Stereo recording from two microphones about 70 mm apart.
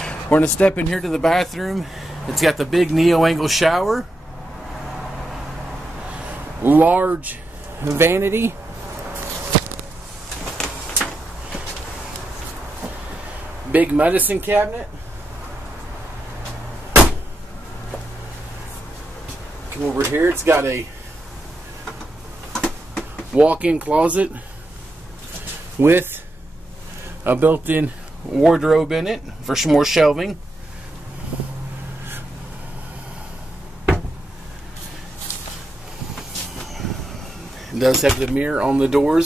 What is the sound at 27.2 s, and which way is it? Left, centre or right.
Speech, right.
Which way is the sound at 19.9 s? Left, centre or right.
Right.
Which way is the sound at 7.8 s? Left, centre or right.
Right.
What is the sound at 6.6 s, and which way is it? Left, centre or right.
Speech, right.